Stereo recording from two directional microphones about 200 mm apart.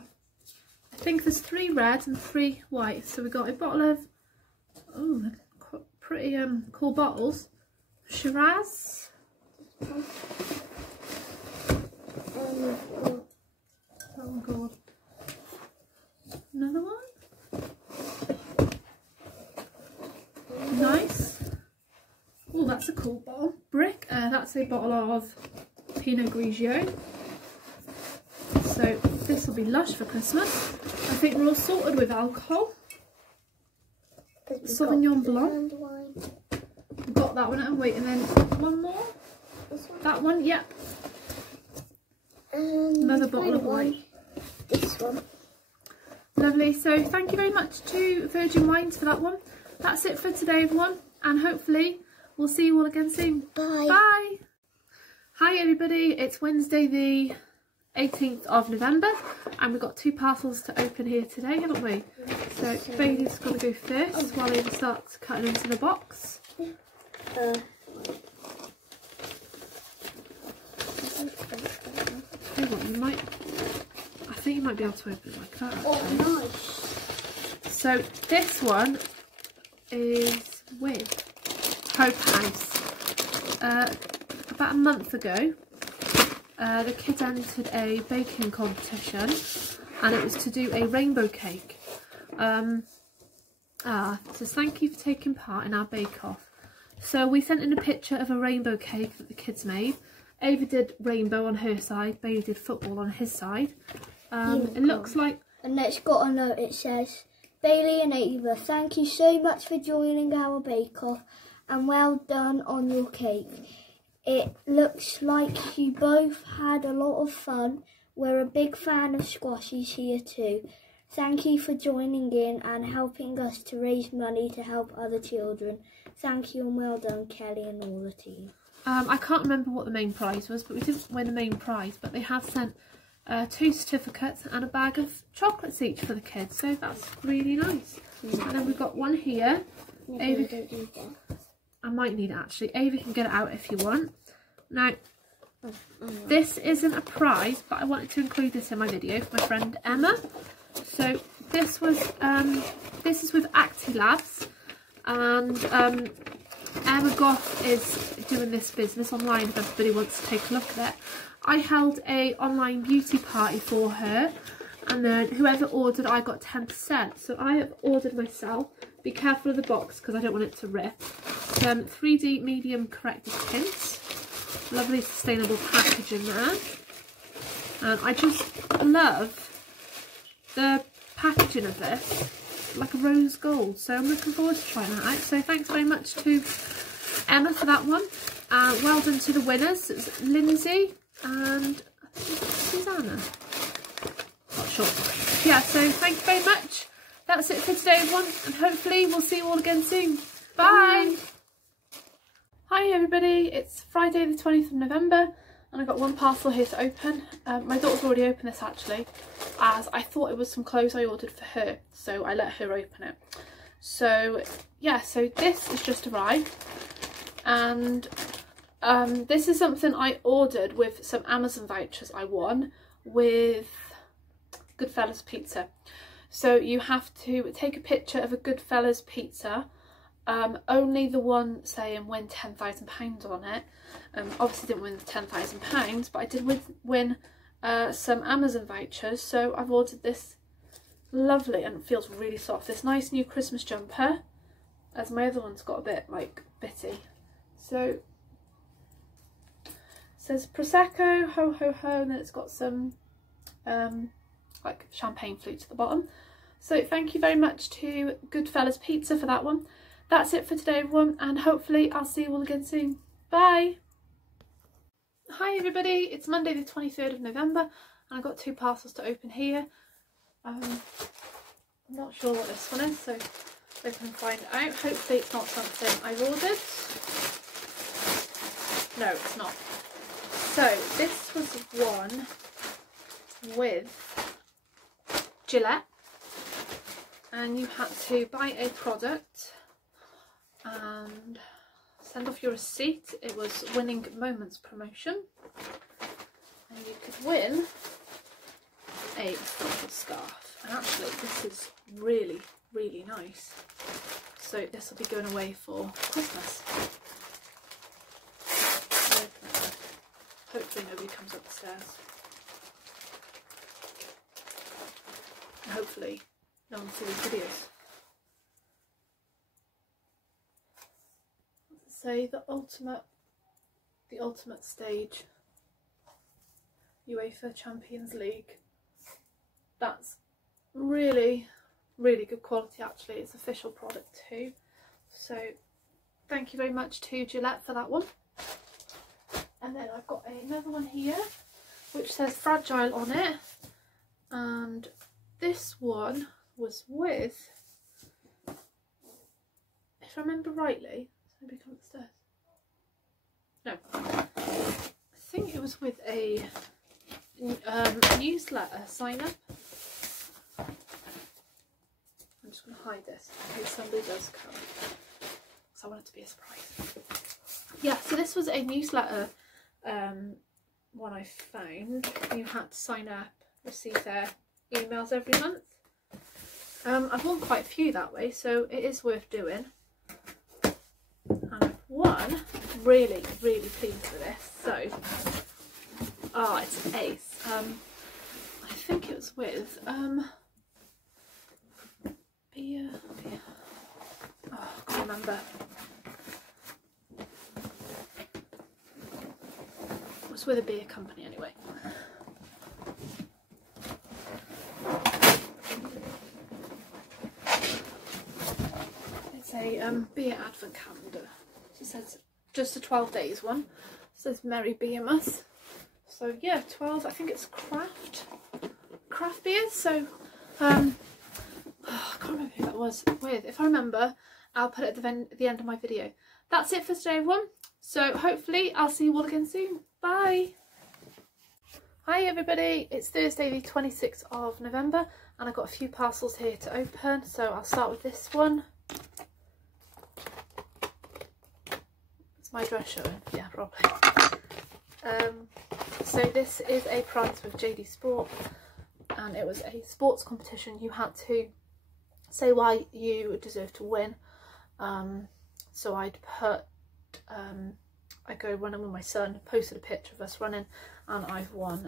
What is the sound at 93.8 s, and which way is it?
Speech, 5° right (ahead or behind).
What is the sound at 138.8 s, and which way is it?
Speech, centre (ahead or behind).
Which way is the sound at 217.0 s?
Centre (ahead or behind).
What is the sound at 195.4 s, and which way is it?
Speech, 5° right (ahead or behind).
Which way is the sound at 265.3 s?
5° left (ahead or behind).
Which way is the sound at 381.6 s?
5° left (ahead or behind).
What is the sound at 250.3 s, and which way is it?
Speech, 5° right (ahead or behind).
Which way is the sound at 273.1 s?
5° left (ahead or behind).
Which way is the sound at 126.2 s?
25° left (ahead or behind).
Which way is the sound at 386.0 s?
Centre (ahead or behind).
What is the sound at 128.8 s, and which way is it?
Speech, centre (ahead or behind).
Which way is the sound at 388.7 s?
Centre (ahead or behind).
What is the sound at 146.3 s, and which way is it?
Speech, 5° right (ahead or behind).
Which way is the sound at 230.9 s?
Centre (ahead or behind).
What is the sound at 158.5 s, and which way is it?
Speech, 5° right (ahead or behind).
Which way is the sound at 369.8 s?
Centre (ahead or behind).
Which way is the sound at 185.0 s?
5° right (ahead or behind).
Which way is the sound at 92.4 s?
5° right (ahead or behind).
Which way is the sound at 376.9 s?
Centre (ahead or behind).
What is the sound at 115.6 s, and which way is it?
A child's voice, 20° left (ahead or behind).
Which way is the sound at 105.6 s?
25° left (ahead or behind).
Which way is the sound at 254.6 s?
10° right (ahead or behind).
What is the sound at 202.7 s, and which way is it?
A woman's voice, centre (ahead or behind).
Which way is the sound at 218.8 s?
Centre (ahead or behind).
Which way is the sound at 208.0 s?
Centre (ahead or behind).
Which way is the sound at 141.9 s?
5° right (ahead or behind).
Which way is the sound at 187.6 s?
5° right (ahead or behind).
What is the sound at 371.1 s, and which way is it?
Speech, centre (ahead or behind).